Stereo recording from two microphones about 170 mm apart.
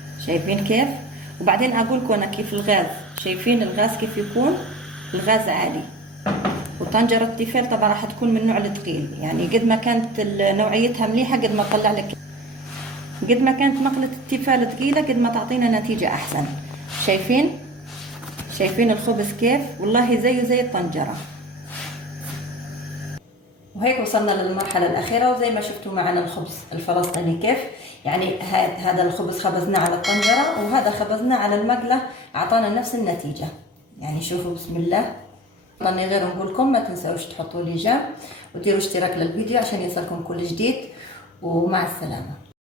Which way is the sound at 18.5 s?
50° right (ahead or behind).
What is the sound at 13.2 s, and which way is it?
A woman's voice, 50° right (ahead or behind).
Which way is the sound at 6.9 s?
50° right (ahead or behind).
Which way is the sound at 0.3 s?
55° right (ahead or behind).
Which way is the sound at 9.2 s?
50° right (ahead or behind).